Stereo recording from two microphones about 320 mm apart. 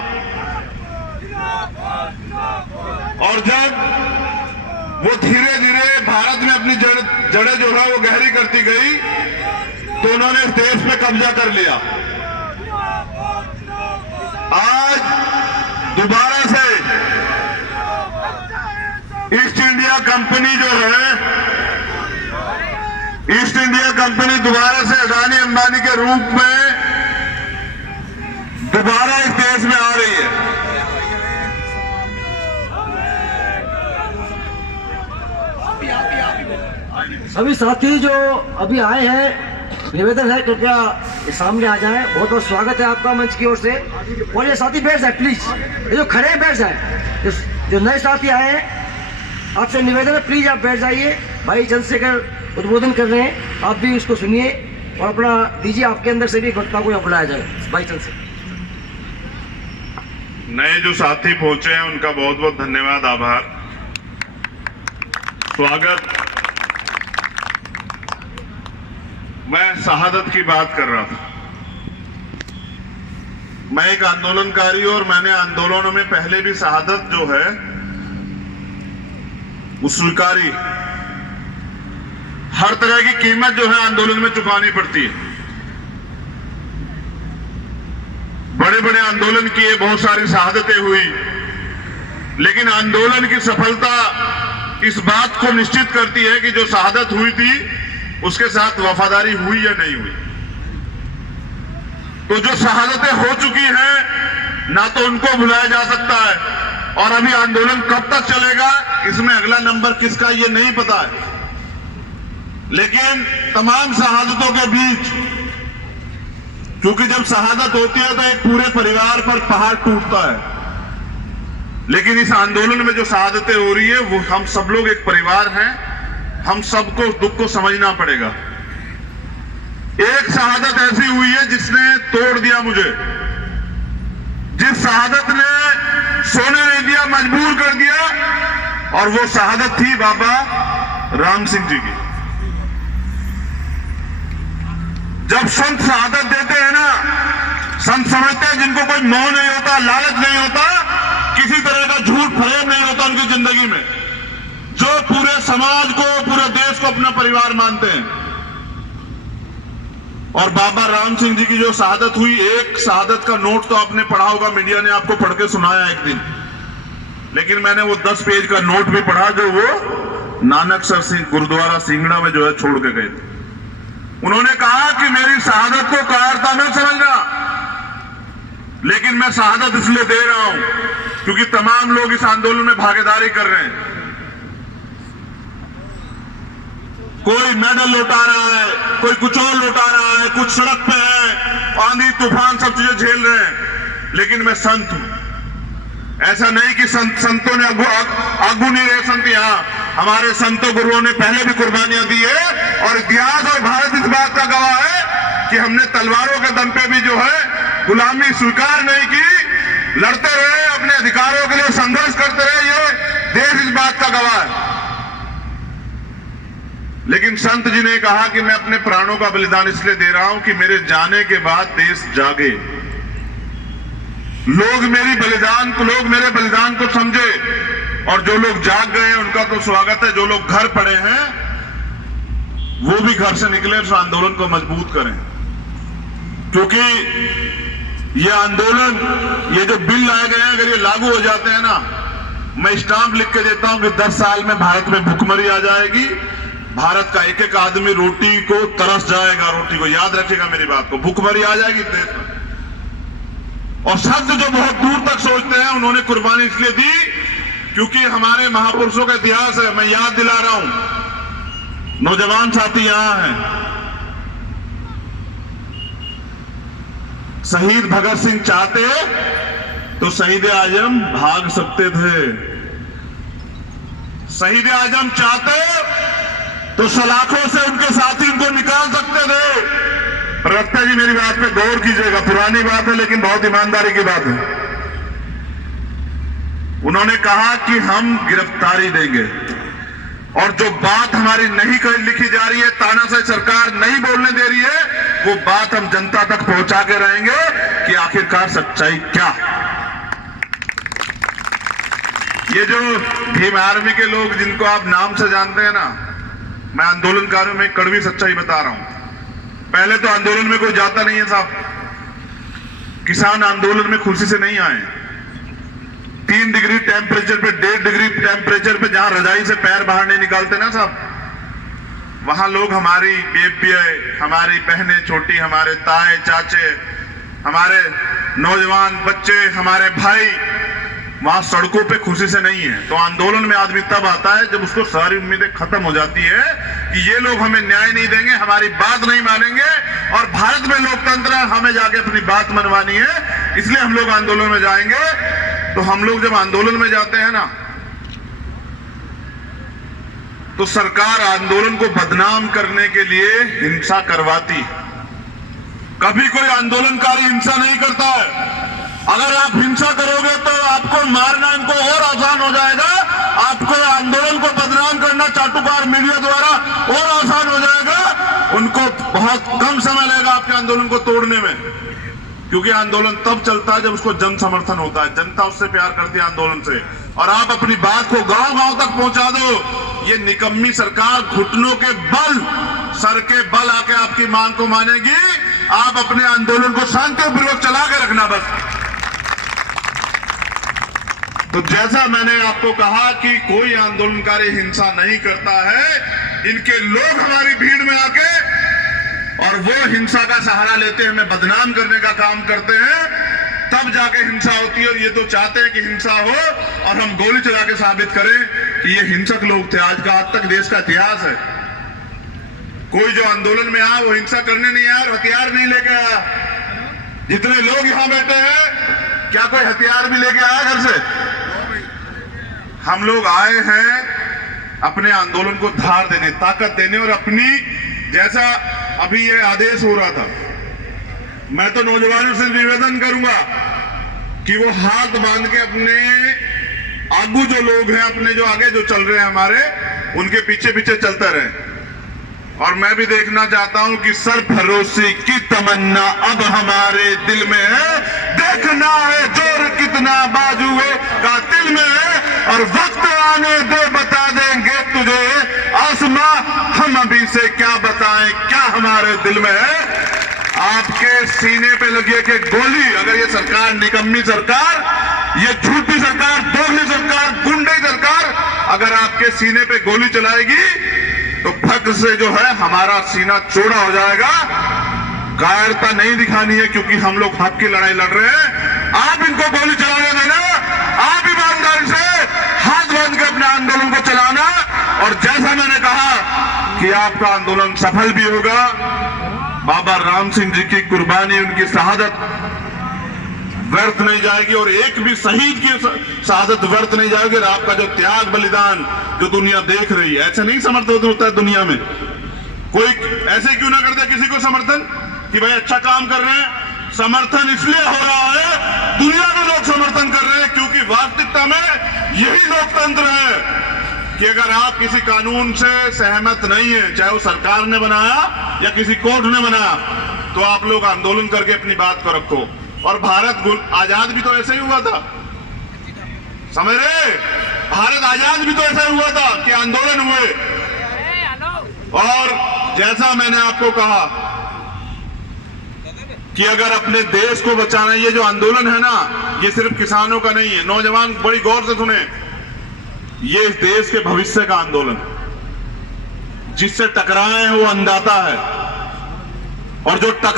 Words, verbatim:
और जब वो धीरे धीरे भारत में अपनी जड़ें जो है वो गहरी करती गई तो उन्होंने इस देश पे कब्जा कर लिया। आज दोबारा से ईस्ट इंडिया कंपनी जो है ईस्ट इंडिया कंपनी दोबारा से अडानी अंबानी के रूप में दोबारा इस देश में आ रही है। सभी साथी जो अभी आए हैं, निवेदन है कृपया सामने आ जाएं। बहुत बहुत स्वागत है आपका मंच की ओर से। और ये साथी बैठ जाए प्लीज, ये जो खड़े हैं बैठ जाए। जो, जो नए साथी आए हैं आपसे निवेदन है प्लीज आप बैठ जाइए। भाई चंद्रशेखर उद्बोधन कर रहे हैं, आप भी उसको सुनिए और अपना दीजिए, आपके अंदर से भी वक्ता को बुलाया जाए। भाई चंद्रशेखर। नए जो साथी पहुंचे हैं उनका बहुत बहुत धन्यवाद, आभार, स्वागत। मैं शहादत की बात कर रहा था। मैं एक आंदोलनकारी और मैंने आंदोलनों में पहले भी शहादत जो है वो स्वीकारी। हर तरह की कीमत जो है आंदोलन में चुकानी पड़ती है। बड़े बड़े आंदोलन किए, बहुत सारी शहादतें हुई, लेकिन आंदोलन की सफलता इस बात को निश्चित करती है कि जो शहादत हुई थी उसके साथ वफादारी हुई या नहीं हुई। तो जो शहादतें हो चुकी हैं ना तो उनको भुलाया जा सकता है, और अभी आंदोलन कब तक चलेगा इसमें अगला नंबर किसका ये नहीं पता है। लेकिन तमाम शहादतों के बीच, क्योंकि जब शहादत होती है तो एक पूरे परिवार पर पहाड़ टूटता है, लेकिन इस आंदोलन में जो शहादतें हो रही है वो हम सब लोग एक परिवार हैं, हम सबको दुख को समझना पड़ेगा। एक शहादत ऐसी हुई है जिसने तोड़ दिया मुझे, जिस शहादत ने सोने नहीं दिया, मजबूर कर दिया, और वो शहादत थी बाबा राम सिंह जी की। जब संत शहादत देते हैं ना, संत समझते हैं जिनको कोई मोह नहीं होता, लालच नहीं होता, किसी तरह का झूठ फरेब नहीं होता उनकी जिंदगी में, जो पूरे समाज को, पूरे देश को अपना परिवार मानते हैं। और बाबा राम सिंह जी की जो शहादत हुई, एक शहादत का नोट तो आपने पढ़ा होगा, मीडिया ने आपको पढ़ के सुनाया एक दिन, लेकिन मैंने वो दस पेज का नोट भी पढ़ा जो वो नानकसर सिंह गुरुद्वारा सिंगड़ा में जो है छोड़ के गए थे। उन्होंने कहा कि मेरी शहादत को कायरता मत समझना, लेकिन मैं शहादत इसलिए दे रहा हूं क्योंकि तमाम लोग इस आंदोलन में भागीदारी कर रहे हैं। कोई मेडल लौटा रहा है, कोई कुछ और लौटा रहा है, कुछ सड़क पे है, आंधी तूफान सब चीजें झेल रहे हैं, लेकिन मैं संत हूं। ऐसा नहीं कि संत संतों ने आगू आगू नहीं रहे संत, यहां हमारे संतों गुरुओं ने पहले भी कुर्बानियां दी है, और इतिहास और भारत इस बात का गवाह है कि हमने तलवारों के दम पे भी जो है गुलामी स्वीकार नहीं की, लड़ते रहे, अपने अधिकारों के लिए संघर्ष करते रहे, ये देश इस बात का गवाह है। लेकिन संत जी ने कहा कि मैं अपने प्राणों का बलिदान इसलिए दे रहा हूं कि मेरे जाने के बाद देश जागे, लोग मेरी बलिदान को लोग मेरे बलिदान को समझे, और जो लोग जाग गए हैं उनका तो स्वागत है, जो लोग घर पड़े हैं वो भी घर से निकले, उस आंदोलन को मजबूत करें। क्योंकि ये आंदोलन, ये जो बिल लाए गए हैं, अगर ये लागू हो जाते हैं ना, मैं स्टाम्प लिख के देता हूं कि दस साल में भारत में भुखमरी आ जाएगी, भारत का एक एक आदमी रोटी को तरस जाएगा, रोटी को, याद रखिएगा मेरी बात को, भुखमरी आ जाएगी देश में। और संत जो बहुत दूर तक सोचते हैं, उन्होंने कुर्बानी इसलिए दी क्योंकि हमारे महापुरुषों का इतिहास है। मैं याद दिला रहा हूं, नौजवान साथी यहां हैं, शहीद भगत सिंह चाहते तो शहीद आजम भाग सकते थे, शहीद आजम चाहते तो सलाखों से उनके साथी उनको निकाल सकते थे। प्रवक्ता जी मेरी बात पे गौर कीजिएगा, पुरानी बात है लेकिन बहुत ईमानदारी की बात है। उन्होंने कहा कि हम गिरफ्तारी देंगे, और जो बात हमारी नहीं लिखी जा रही है, तानाशाही सरकार नहीं बोलने दे रही है, वो बात हम जनता तक पहुंचा के रहेंगे कि आखिरकार सच्चाई क्या। ये जो भीम आर्मी के लोग जिनको आप नाम से जानते हैं ना, मैं आंदोलनकारियों में कड़वी सच्चाई बता रहा हूं। पहले तो आंदोलन में कोई जाता नहीं है साहब, किसान आंदोलन में खुशी से नहीं आए। तीन डिग्री टेम्परेचर पे, डेढ़ डिग्री टेम्परेचर पे जहां रजाई से पैर बाहर नहीं निकालते ना साहब, वहां लोग हमारी बेबियां, हमारी बहनें छोटी, हमारे ताए चाचे, हमारे नौजवान बच्चे, हमारे भाई वहां सड़कों पे खुशी से नहीं है। तो आंदोलन में आदमी तब आता है जब उसको सारी उम्मीदें खत्म हो जाती है कि ये लोग हमें न्याय नहीं देंगे, हमारी बात नहीं मानेंगे, और भारत में लोकतंत्र है, हमें जाके अपनी बात मनवानी है, इसलिए हम लोग आंदोलन में जाएंगे। तो हम लोग जब आंदोलन में जाते हैं ना, तो सरकार आंदोलन को बदनाम करने के लिए हिंसा करवाती। कभी कोई आंदोलनकारी हिंसा नहीं करता है। अगर आप हिंसा करोगे तो आपको मारना इनको और आसान हो जाएगा, आपको आंदोलन को बदनाम करना चाटुकार मीडिया द्वारा और आसान हो जाएगा। उनको बहुत कम समय लगेगा आपके आंदोलन को तोड़ने में, क्योंकि आंदोलन तब चलता है जब उसको जन समर्थन होता है, जनता उससे प्यार करती है आंदोलन से। और आप अपनी बात को गांव गांव तक पहुंचा दो, ये निकम्मी सरकार घुटनों के बल, सर के बल आके आपकी मांग को मानेगी। आप अपने आंदोलन को शांतिपूर्वक चला के रखना बस। तो जैसा मैंने आपको कहा कि कोई आंदोलनकारी हिंसा नहीं करता है, इनके लोग हमारी भीड़ में आके और वो हिंसा का सहारा लेते हैं, हमें बदनाम करने का काम करते हैं, तब जाके हिंसा होती है। और ये तो चाहते हैं कि हिंसा हो और हम गोली चला के साबित करें कि ये हिंसक लोग थे। आज का आज तक देश का इतिहास है, कोई जो आंदोलन में आया वो हिंसा करने नहीं आया, हथियार नहीं लेके आया। जितने लोग यहां बैठे हैं, क्या कोई हथियार भी लेके आया घर से? हम लोग आए हैं अपने आंदोलन को धार देने, ताकत देने, और अपनी, जैसा अभी ये आदेश हो रहा था, मैं तो नौजवानों से निवेदन करूंगा कि वो हाथ बांध के अपने आगू जो लोग हैं, अपने जो आगे जो चल रहे हैं हमारे, उनके पीछे पीछे चलते रहे। और मैं भी देखना चाहता हूं कि सरफरोशी की तमन्ना अब हमारे दिल में है, देखना है जोर कितना बाजुए का दिल में है, और वक्त आने दे बता देंगे तुझे आसमां, हम अभी से क्या बताएं क्या हमारे दिल में है। आपके सीने पे लगी कि गोली, अगर ये सरकार निकम्मी सरकार, ये झूठी सरकार, दोगली सरकार, गुंडे सरकार अगर आपके सीने पे गोली चलाएगी तो फक से जो है हमारा सीना चौड़ा हो जाएगा। कायरता नहीं दिखानी है, क्योंकि हम लोग हक की लड़ाई लड़ रहे हैं। आप इनको गोली चलाने देना, आप ईमानदारी से हाथ बांध के अपने आंदोलन को चलाना, और जैसा मैंने कहा कि आपका आंदोलन सफल भी होगा। बाबा राम सिंह जी की कुर्बानी, उनकी शहादत व्यर्थ नहीं जाएगी, और एक भी शहीद की शहादत व्यर्थ नहीं जाएगी। आपका जो त्याग बलिदान जो दुनिया देख रही है, ऐसे नहीं समर्थन होता है दुनिया में। कोई ऐसे क्यों ना कर दे किसी को समर्थन कि भाई अच्छा काम कर रहे हैं। समर्थन इसलिए हो रहा है, दुनिया में लोग समर्थन कर रहे हैं, क्योंकि वास्तविकता में यही लोकतंत्र है कि अगर आप किसी कानून से सहमत नहीं है, चाहे वो सरकार ने बनाया या किसी कोर्ट ने बनाया, तो आप लोग आंदोलन करके अपनी बात को रखो। और भारत आजाद भी तो ऐसे ही हुआ था, समझ रहे? भारत आजाद भी तो ऐसा हुआ था कि आंदोलन हुए। और जैसा मैंने आपको कहा कि अगर अपने देश को बचाना, ये जो आंदोलन है ना, ये सिर्फ किसानों का नहीं है। नौजवान बड़ी गौर से सुने, ये इस देश के भविष्य का आंदोलन, जिससे टकराए हैं वो अंधाता है, और जो टक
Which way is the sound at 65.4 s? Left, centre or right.
Left.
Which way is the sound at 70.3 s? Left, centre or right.
Centre.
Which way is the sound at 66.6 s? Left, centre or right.
Left.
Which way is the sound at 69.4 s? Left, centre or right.
Centre.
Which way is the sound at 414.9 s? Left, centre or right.
Right.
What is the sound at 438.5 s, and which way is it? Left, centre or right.
A man's voice, left.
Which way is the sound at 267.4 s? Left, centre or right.
Left.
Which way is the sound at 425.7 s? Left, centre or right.
Left.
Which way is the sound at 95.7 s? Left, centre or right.
Centre.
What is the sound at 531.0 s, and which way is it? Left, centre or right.
Vehicle, centre.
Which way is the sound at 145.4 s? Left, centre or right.
Centre.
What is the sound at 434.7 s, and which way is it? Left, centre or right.
A man's voice, left.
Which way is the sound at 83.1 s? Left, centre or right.
Centre.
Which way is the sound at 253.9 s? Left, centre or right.
Centre.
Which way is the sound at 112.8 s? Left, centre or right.
Centre.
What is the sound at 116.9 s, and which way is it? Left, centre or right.
A man's voice, centre.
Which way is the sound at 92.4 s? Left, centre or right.
Centre.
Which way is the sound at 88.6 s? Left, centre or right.
Centre.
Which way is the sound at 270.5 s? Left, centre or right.
Centre.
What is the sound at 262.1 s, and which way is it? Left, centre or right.
A man's voice, left.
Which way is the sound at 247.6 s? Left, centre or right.
Centre.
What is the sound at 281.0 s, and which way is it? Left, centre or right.
A man's voice, left.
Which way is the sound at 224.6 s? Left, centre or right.
Left.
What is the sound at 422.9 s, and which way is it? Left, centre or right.
A man's voice, centre.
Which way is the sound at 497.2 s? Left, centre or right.
Centre.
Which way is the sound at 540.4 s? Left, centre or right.
Centre.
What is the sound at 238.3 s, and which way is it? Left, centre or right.
A man's voice, centre.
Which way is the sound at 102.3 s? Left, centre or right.
Centre.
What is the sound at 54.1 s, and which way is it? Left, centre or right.
A man's voice, centre.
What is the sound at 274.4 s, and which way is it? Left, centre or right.
A man's voice, left.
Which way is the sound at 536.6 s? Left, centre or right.
Centre.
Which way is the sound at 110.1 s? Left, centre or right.
Centre.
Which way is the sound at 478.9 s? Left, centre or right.
Left.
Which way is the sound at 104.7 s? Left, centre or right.
Centre.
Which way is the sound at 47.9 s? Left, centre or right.
Centre.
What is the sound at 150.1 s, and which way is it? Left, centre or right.
A man's voice, left.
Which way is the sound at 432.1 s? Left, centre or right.
Left.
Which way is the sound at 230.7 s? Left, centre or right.
Centre.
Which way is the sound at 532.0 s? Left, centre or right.
Left.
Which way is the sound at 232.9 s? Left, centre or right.
Centre.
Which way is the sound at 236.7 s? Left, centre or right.
Centre.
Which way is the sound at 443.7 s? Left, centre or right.
Left.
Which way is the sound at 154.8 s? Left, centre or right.
Centre.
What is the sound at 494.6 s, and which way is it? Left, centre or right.
A man's voice, centre.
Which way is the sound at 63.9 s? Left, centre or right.
Left.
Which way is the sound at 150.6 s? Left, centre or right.
Left.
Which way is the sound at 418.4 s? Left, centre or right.
Centre.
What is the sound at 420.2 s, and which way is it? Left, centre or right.
A man's voice, centre.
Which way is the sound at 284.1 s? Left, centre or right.
Left.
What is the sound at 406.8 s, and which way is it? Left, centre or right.
A man's voice, left.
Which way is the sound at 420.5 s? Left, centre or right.
Centre.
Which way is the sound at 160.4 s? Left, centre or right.
Left.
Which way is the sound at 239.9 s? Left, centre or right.
Centre.